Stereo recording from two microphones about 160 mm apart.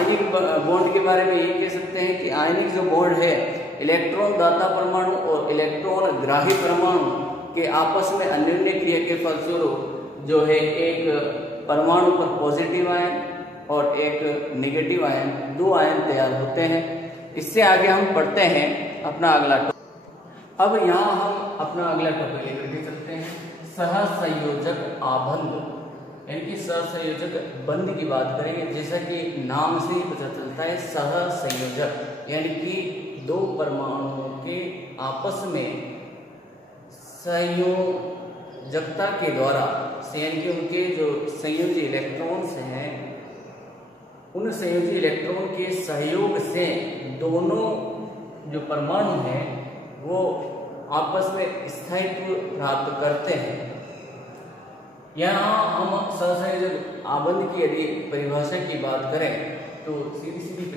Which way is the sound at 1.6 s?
20° left (ahead or behind).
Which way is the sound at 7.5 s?
20° left (ahead or behind).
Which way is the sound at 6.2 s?
20° left (ahead or behind).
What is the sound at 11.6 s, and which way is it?
A man's voice, 20° left (ahead or behind).